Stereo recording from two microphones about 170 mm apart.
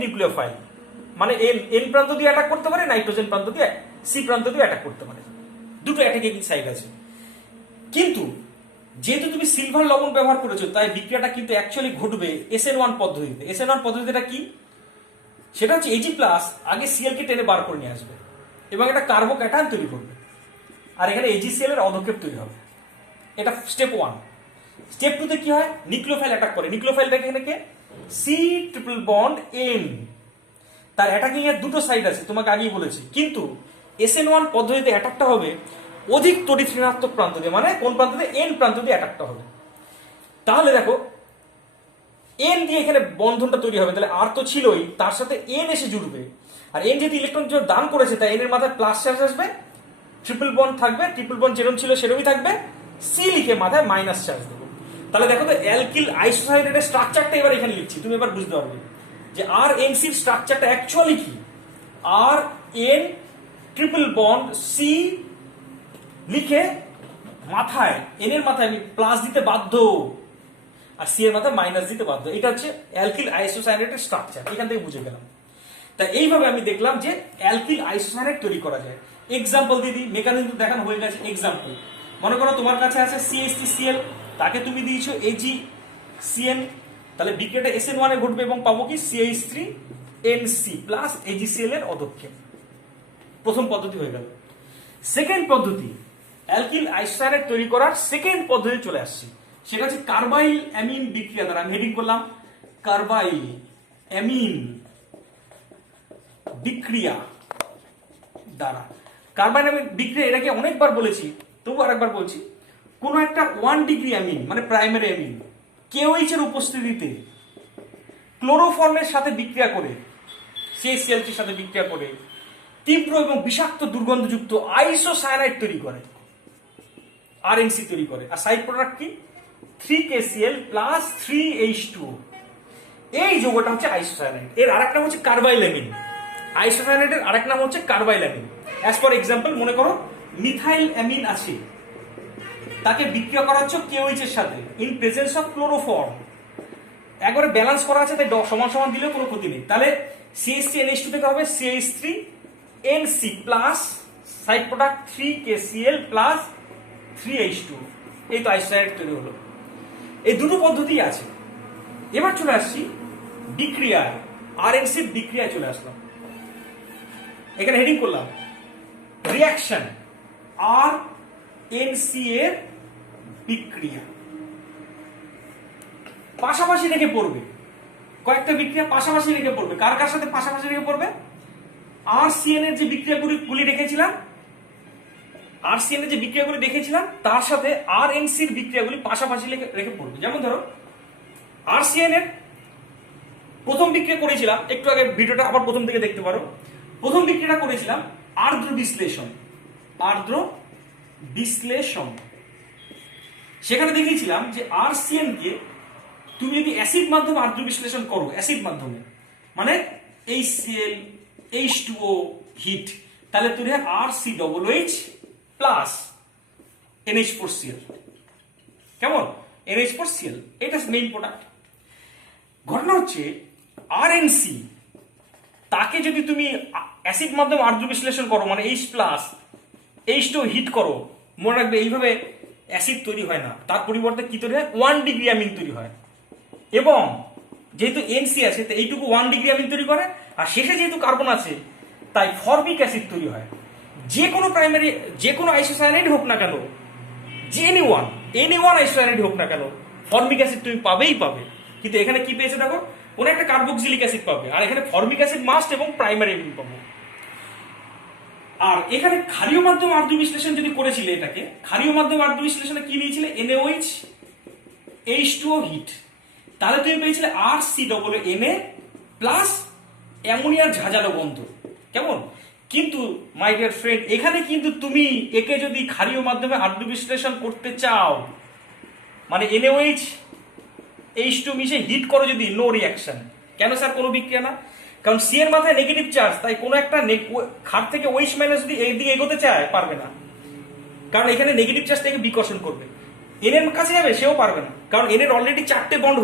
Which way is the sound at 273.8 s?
10° left (ahead or behind).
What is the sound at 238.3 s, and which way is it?
Speech, 15° left (ahead or behind).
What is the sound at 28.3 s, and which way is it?
Speech, 15° left (ahead or behind).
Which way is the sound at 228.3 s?
5° right (ahead or behind).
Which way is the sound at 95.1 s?
10° left (ahead or behind).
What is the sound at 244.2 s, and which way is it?
A woman's voice, 25° left (ahead or behind).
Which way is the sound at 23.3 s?
30° left (ahead or behind).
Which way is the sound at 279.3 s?
Centre (ahead or behind).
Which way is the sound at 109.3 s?
10° left (ahead or behind).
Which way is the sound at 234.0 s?
10° left (ahead or behind).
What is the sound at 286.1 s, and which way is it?
A man's voice, 10° left (ahead or behind).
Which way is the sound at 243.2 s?
15° right (ahead or behind).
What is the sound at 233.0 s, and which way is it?
A woman's voice, 25° left (ahead or behind).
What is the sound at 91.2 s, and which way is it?
A woman's voice, 10° left (ahead or behind).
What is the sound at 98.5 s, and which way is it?
A woman's voice, 10° left (ahead or behind).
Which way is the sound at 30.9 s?
20° left (ahead or behind).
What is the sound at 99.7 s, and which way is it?
Speech, 30° left (ahead or behind).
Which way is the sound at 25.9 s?
45° left (ahead or behind).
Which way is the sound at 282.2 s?
15° left (ahead or behind).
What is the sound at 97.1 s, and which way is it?
Speech, 25° left (ahead or behind).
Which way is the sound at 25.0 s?
25° left (ahead or behind).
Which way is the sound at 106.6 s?
20° left (ahead or behind).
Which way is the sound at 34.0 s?
50° left (ahead or behind).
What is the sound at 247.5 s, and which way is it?
Speech, 10° left (ahead or behind).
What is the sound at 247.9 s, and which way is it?
A woman's voice, 25° left (ahead or behind).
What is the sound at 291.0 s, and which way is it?
A woman's voice, 20° left (ahead or behind).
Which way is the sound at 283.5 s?
30° left (ahead or behind).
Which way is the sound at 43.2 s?
30° left (ahead or behind).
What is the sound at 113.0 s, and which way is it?
Speech, 20° left (ahead or behind).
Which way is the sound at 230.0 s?
Centre (ahead or behind).